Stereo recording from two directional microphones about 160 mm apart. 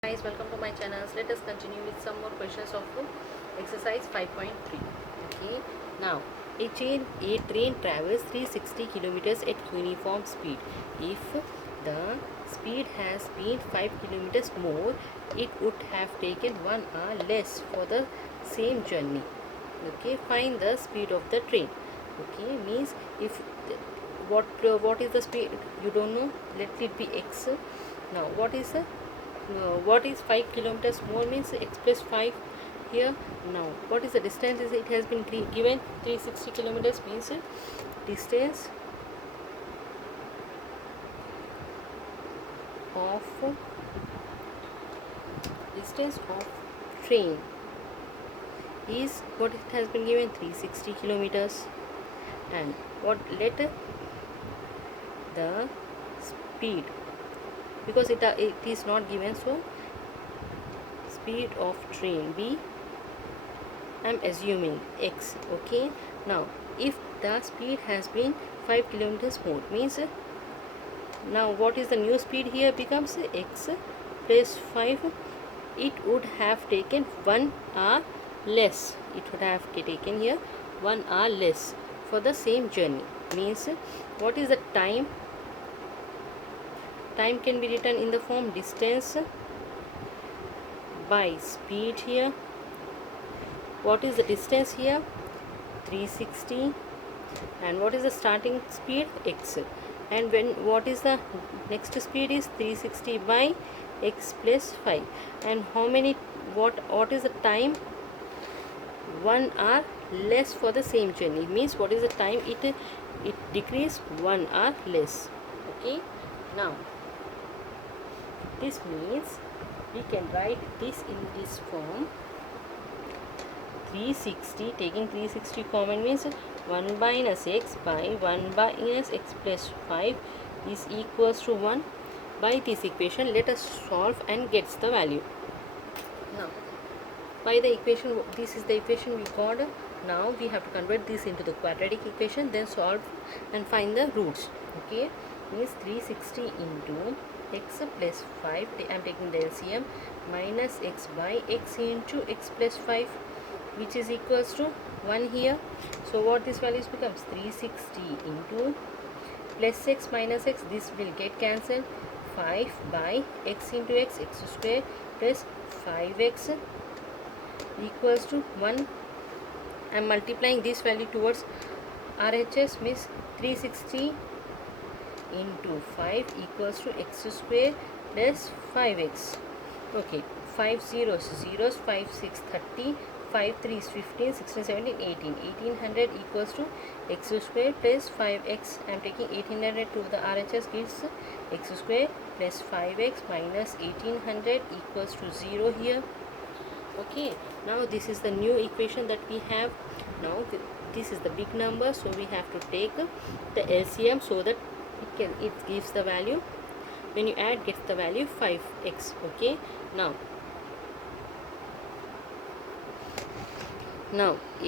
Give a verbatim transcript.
Guys, welcome to my channel. Let us continue with some more questions of exercise five point three. Okay, now a train a train travels three hundred sixty kilometers at uniform speed. If the speed has been five kilometers more, it would have taken one hour less for the same journey. Okay, find the speed of the train. Okay, means if what uh, what is the speed you don't know, let it be x. Now what is the Uh, what is five kilometers more means x plus five here. Now what is the distance? Is it has been given three hundred sixty kilometers means distance of distance of train is what it has been given three hundred sixty kilometers, and what let the speed, because it, uh, it is not given, so speed of train be, I am assuming x. Okay, now if the speed has been five kilometers more means uh, now what is the new speed here becomes uh, x plus five. It would have taken one hour less. It would have taken here one hour less for the same journey means uh, what is the time? Time can be written in the form distance by speed here. What is the distance here? three hundred sixty. And what is the starting speed? X. And when what is the next speed is three hundred sixty by x plus five. And how many, what what is the time? one hour less for the same journey means what is the time? It it decreased one hour less. Okay, now this means we can write this in this form. three hundred sixty, taking three hundred sixty common means one minus x by one minus x plus five is equals to one. By this equation let us solve and gets the value. Now by the equation, this is the equation we got. Now we have to convert this into the quadratic equation, then solve and find the roots. Okay, means three hundred sixty into x plus five, I am taking the L C M, minus x by x into x plus five, which is equals to one here. So what this values becomes three hundred sixty into plus x minus x, this will get cancelled, five by x into x, x square plus five x equals to one. I am multiplying this value towards R H S means three hundred sixty into five equals to x square plus five x. Okay, five zeros zeros, five six thirty, five threes fifteen, sixteen seventeen eighteen, eighteen hundred equals to x square plus five x. I am taking eighteen hundred to the R H S, gives x square plus five x minus eighteen hundred equals to zero here. Okay, now this is the new equation that we have. Now th this is the big number, so we have to take the L C M so that it can it gives the value. When you add, gets the value five x. Okay, now now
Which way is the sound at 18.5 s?
55° left (ahead or behind).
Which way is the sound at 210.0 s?
40° left (ahead or behind).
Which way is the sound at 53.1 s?
55° left (ahead or behind).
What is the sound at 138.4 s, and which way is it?
Speech, 70° left (ahead or behind).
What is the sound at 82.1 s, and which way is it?
Speech, 55° left (ahead or behind).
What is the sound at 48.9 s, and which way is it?
Speech, 55° left (ahead or behind).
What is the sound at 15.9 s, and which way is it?
Speech, 45° left (ahead or behind).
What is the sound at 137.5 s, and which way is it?
Speech, 40° left (ahead or behind).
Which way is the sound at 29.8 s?
45° left (ahead or behind).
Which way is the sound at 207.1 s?
40° left (ahead or behind).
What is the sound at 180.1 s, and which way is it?
Speech, 70° left (ahead or behind).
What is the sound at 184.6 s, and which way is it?
Speech, 65° left (ahead or behind).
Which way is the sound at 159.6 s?
65° left (ahead or behind).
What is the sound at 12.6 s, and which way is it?
Speech, 55° left (ahead or behind).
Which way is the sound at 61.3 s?
50° left (ahead or behind).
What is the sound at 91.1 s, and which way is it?
Speech, 45° left (ahead or behind).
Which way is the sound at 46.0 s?
35° left (ahead or behind).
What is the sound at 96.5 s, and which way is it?
Speech, 50° left (ahead or behind).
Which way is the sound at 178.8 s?
65° left (ahead or behind).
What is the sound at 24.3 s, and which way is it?
Speech, 55° left (ahead or behind).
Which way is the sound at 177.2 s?
65° left (ahead or behind).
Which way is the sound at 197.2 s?
35° left (ahead or behind).